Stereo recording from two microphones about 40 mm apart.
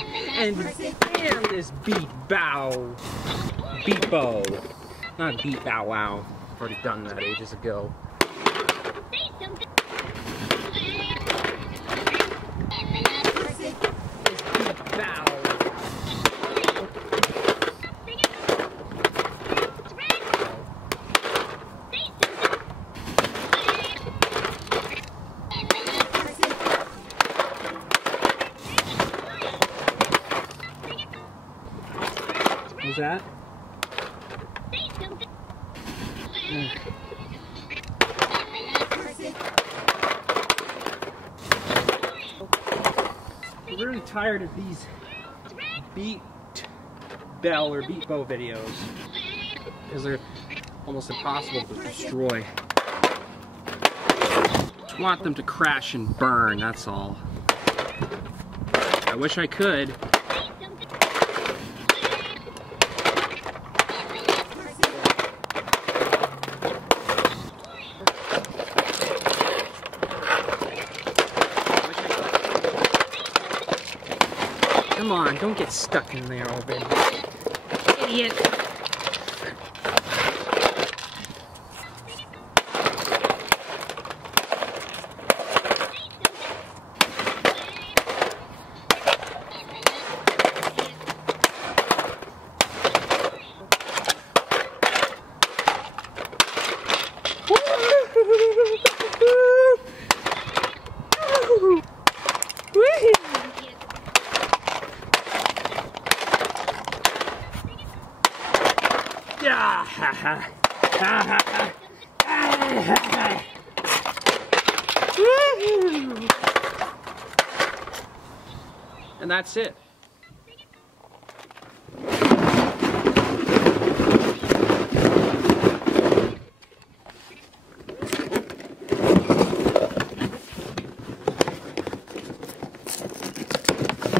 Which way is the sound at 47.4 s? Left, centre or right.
Right.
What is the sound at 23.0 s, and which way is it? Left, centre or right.
Skateboard, centre.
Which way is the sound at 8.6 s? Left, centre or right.
Centre.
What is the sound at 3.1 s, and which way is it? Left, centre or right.
Boat, centre.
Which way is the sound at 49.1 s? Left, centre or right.
Centre.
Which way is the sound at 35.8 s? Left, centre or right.
Centre.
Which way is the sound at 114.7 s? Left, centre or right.
Right.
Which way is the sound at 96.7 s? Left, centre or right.
Right.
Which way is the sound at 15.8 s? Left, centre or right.
Centre.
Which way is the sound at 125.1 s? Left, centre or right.
Left.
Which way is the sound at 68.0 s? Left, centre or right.
Right.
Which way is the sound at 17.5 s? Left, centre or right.
Centre.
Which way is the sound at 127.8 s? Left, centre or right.
Centre.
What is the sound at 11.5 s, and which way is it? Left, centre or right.
Skateboard, centre.